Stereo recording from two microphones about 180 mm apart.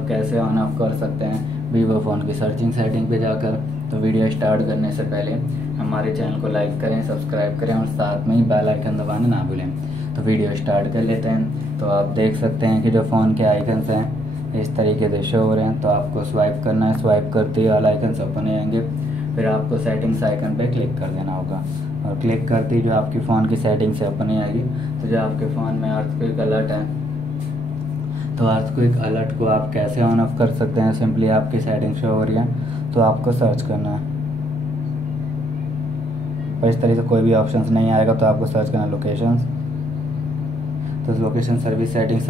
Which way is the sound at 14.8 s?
25° right (ahead or behind).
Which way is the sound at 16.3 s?
45° right (ahead or behind).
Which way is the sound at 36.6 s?
35° right (ahead or behind).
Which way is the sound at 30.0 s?
35° right (ahead or behind).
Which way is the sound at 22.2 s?
45° right (ahead or behind).